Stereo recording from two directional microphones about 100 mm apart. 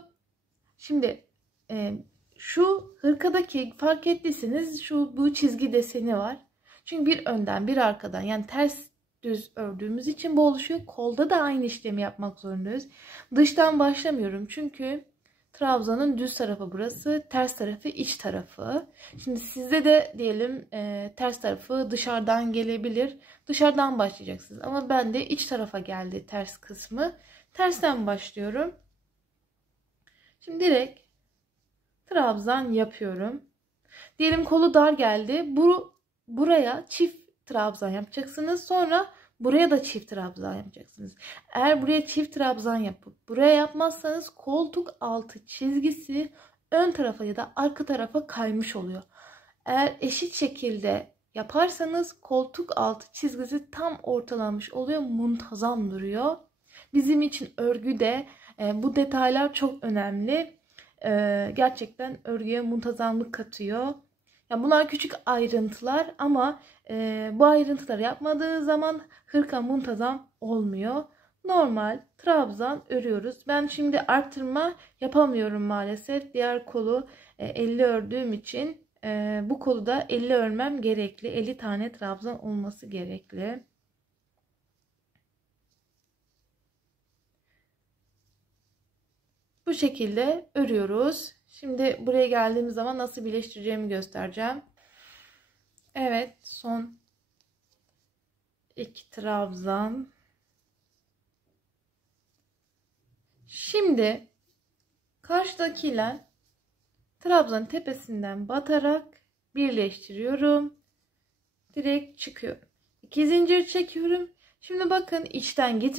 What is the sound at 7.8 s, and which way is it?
A woman's voice, 5° right (ahead or behind).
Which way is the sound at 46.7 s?
20° right (ahead or behind).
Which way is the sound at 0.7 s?
30° right (ahead or behind).